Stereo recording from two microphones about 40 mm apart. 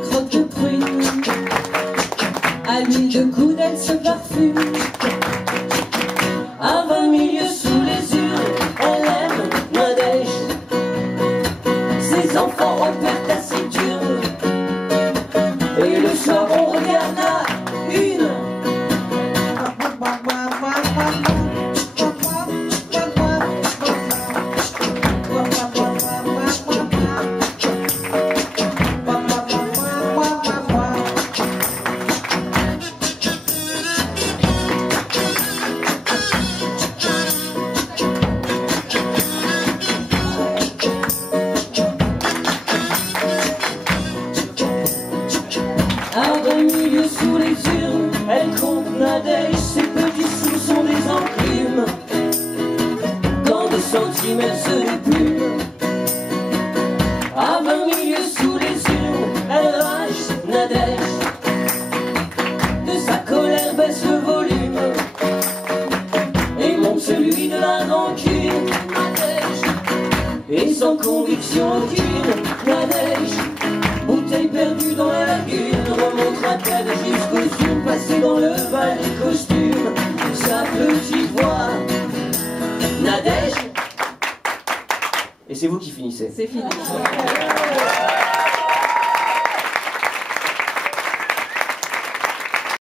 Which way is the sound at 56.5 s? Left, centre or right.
Centre.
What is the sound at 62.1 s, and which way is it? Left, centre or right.
Music, centre.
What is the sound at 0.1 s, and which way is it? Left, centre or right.
Music, centre.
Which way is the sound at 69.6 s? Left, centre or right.
Centre.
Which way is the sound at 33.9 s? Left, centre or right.
Centre.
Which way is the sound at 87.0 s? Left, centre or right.
Centre.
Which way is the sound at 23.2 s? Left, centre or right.
Centre.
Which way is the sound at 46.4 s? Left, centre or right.
Centre.